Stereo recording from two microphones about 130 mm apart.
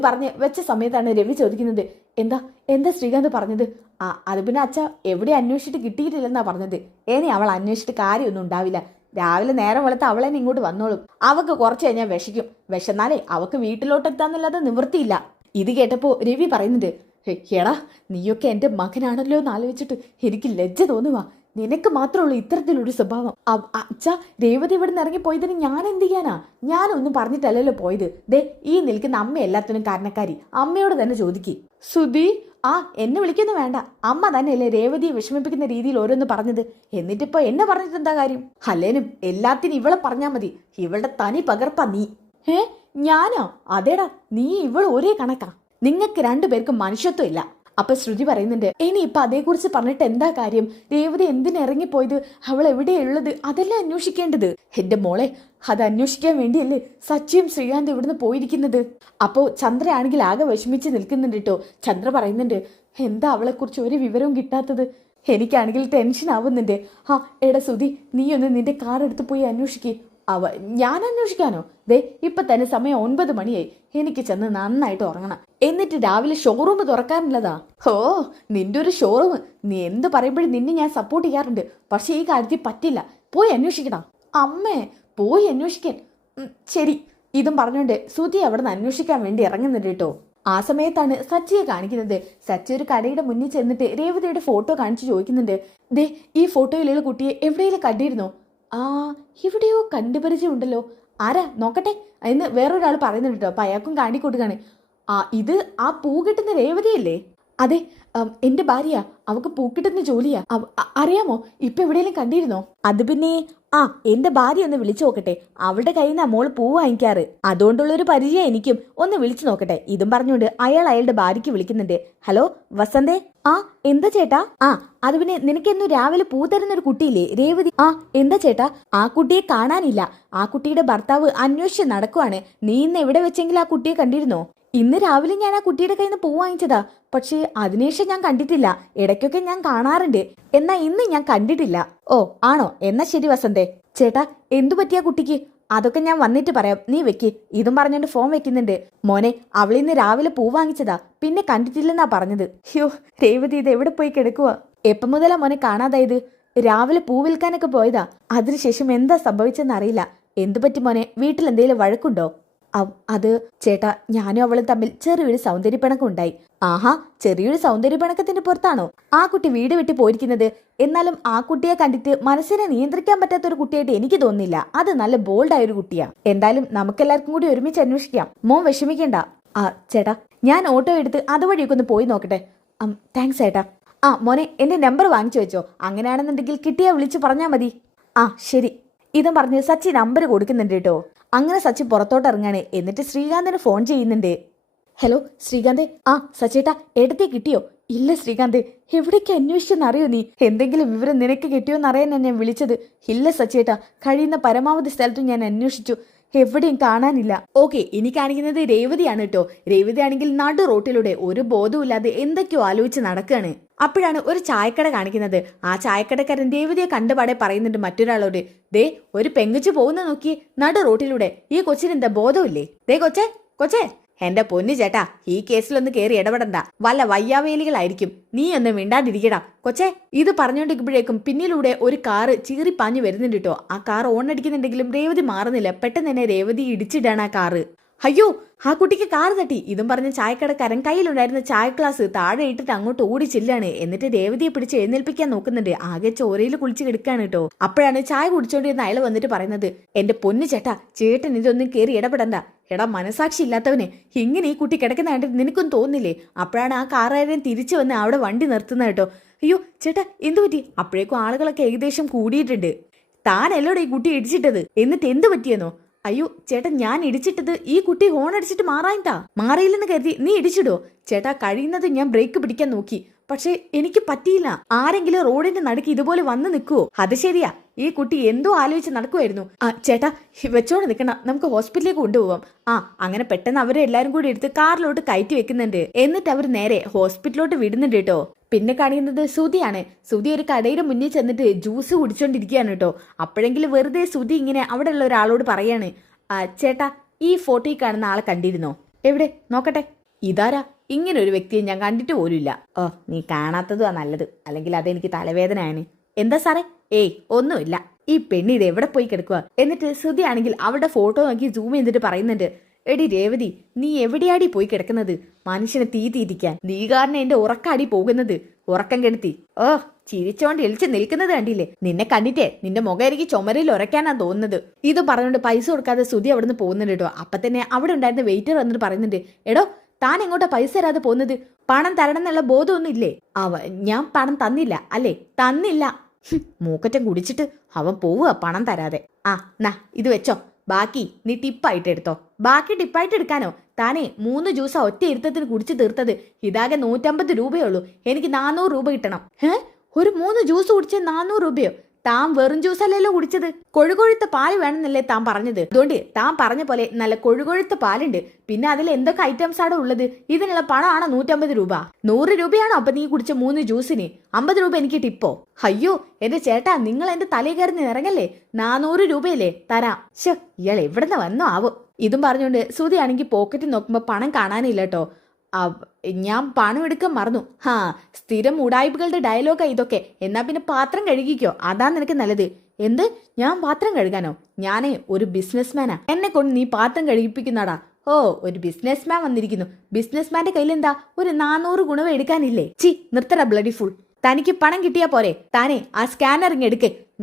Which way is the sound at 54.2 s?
10° left (ahead or behind).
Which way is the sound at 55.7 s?
10° right (ahead or behind).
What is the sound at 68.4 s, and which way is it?
A woman's voice, 10° right (ahead or behind).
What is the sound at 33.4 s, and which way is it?
Speech, 40° right (ahead or behind).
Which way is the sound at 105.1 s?
35° right (ahead or behind).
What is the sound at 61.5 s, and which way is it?
A woman's voice, 10° right (ahead or behind).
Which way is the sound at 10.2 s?
10° right (ahead or behind).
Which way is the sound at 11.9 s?
40° right (ahead or behind).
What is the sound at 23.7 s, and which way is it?
Speech, 35° right (ahead or behind).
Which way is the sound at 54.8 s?
Centre (ahead or behind).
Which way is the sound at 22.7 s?
Centre (ahead or behind).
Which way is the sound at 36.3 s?
5° left (ahead or behind).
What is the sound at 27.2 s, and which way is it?
Speech, 35° right (ahead or behind).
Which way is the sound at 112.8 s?
20° left (ahead or behind).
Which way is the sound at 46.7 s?
Centre (ahead or behind).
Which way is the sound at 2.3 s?
40° right (ahead or behind).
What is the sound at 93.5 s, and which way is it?
A woman's voice, 10° right (ahead or behind).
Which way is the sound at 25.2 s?
40° right (ahead or behind).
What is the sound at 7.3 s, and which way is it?
A woman's voice, 35° right (ahead or behind).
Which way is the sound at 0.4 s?
40° right (ahead or behind).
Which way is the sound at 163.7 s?
Centre (ahead or behind).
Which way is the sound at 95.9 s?
Centre (ahead or behind).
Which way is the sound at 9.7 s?
25° right (ahead or behind).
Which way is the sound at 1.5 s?
5° right (ahead or behind).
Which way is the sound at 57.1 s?
10° right (ahead or behind).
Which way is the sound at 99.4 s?
40° right (ahead or behind).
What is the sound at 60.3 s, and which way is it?
A woman's voice, 20° right (ahead or behind).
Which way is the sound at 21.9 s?
35° right (ahead or behind).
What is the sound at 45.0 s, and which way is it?
A woman's voice, 5° right (ahead or behind).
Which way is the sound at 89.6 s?
15° right (ahead or behind).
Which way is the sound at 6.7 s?
10° right (ahead or behind).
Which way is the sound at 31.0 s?
15° left (ahead or behind).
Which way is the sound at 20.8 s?
15° right (ahead or behind).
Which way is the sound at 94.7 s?
40° right (ahead or behind).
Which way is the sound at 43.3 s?
50° right (ahead or behind).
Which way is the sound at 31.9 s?
5° right (ahead or behind).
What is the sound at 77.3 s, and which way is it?
A woman's voice, 10° left (ahead or behind).